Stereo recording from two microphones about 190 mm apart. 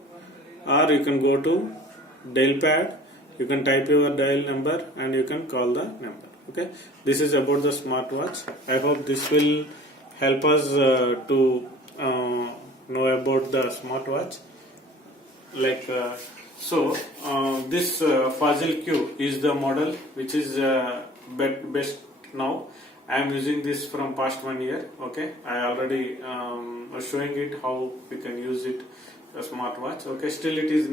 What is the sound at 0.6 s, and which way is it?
Speech, 70° left (ahead or behind).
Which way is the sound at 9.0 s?
65° left (ahead or behind).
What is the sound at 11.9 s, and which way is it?
Speech, 70° left (ahead or behind).